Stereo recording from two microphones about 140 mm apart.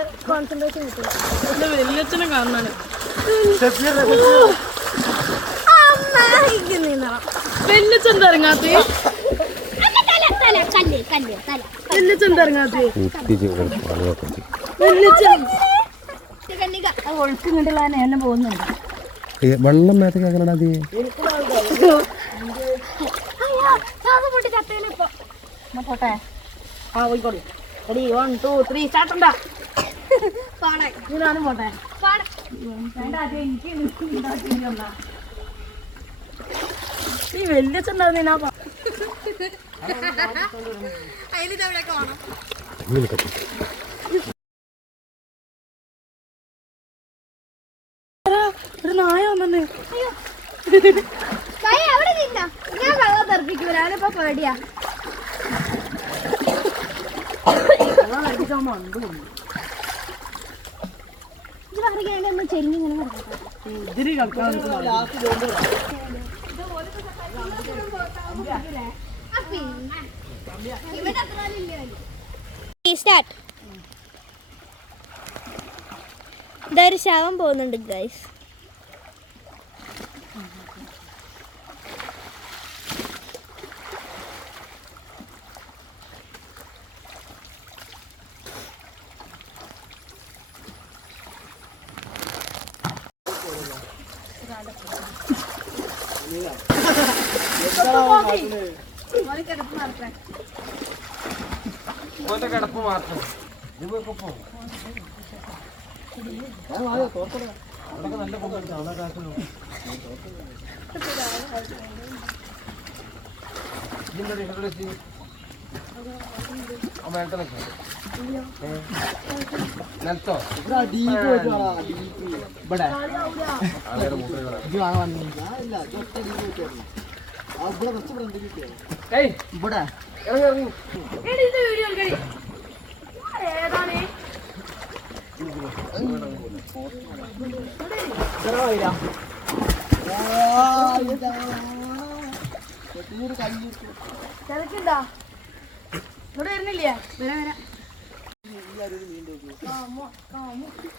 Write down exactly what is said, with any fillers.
Concentration കിട്ടും. വലിയച്ഛനെ കാണാനാണ് വെല്ലച്ചെന്താ ഇറങ്ങാത്ത വെല്ലച്ചെന്താ ഇറങ്ങാത്ത ഒഴുക്കുന്നുണ്ടല്ലോ എന്നെ പോകുന്നുണ്ട് വെള്ളം മേത്തേക്ക് അങ്ങനെ പോട്ടെ ആ പോയിക്കോളൂ ready one two three start ഉണ്ടാ ഞാനും പോട്ടെ ഈ വെല്ലച്ചുണ്ടാവുന്ന ഒരു നായ വന്നെ ഞാൻ വെള്ളം തെറിപ്പിക്കൂല അവനിപ്പോ പേടിയാ ചെരിഞ്ഞിങ്ങനെ ഇതൊരു ശവം പോകുന്നുണ്ട് ഗൈസ്. കിടപ്പ് മാത്രം നല്ല നെൽത്തോ ഇവിടെ തിരക്കുണ്ടാ ഇവിടെ വരുന്നില്ലേ? വരാ വരാ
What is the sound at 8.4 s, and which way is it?
Speech, 35° left (ahead or behind).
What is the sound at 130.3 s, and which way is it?
Speech, 15° left (ahead or behind).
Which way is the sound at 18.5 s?
5° right (ahead or behind).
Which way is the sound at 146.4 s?
Centre (ahead or behind).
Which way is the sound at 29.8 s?
45° right (ahead or behind).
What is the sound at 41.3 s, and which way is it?
A woman's voice, 80° right.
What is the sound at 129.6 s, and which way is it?
Speech, 5° right (ahead or behind).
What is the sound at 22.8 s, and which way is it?
Splash, 40° right (ahead or behind).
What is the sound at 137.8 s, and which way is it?
Speech, 10° right (ahead or behind).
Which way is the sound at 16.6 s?
60° right (ahead or behind).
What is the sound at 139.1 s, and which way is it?
Boat, 10° right (ahead or behind).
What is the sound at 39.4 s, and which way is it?
Speech, 90° right.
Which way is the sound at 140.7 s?
15° left (ahead or behind).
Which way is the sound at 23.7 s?
40° right (ahead or behind).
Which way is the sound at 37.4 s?
20° right (ahead or behind).